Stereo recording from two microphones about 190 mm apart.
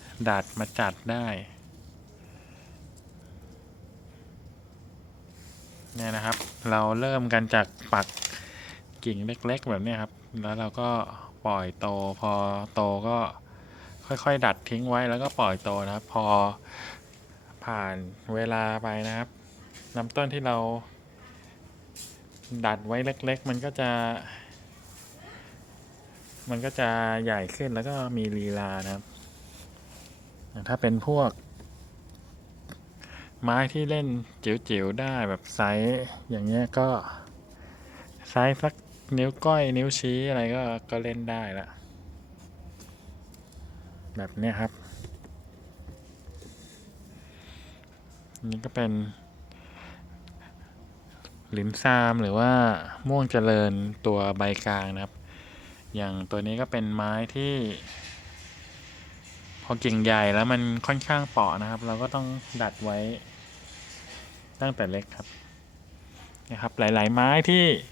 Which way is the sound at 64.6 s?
15° left (ahead or behind).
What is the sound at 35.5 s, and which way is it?
Speech, 15° right (ahead or behind).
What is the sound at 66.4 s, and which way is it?
Speech, 15° left (ahead or behind).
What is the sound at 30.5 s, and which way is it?
Speech, 25° right (ahead or behind).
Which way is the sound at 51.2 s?
5° right (ahead or behind).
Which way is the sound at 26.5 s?
Centre (ahead or behind).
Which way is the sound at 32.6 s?
15° right (ahead or behind).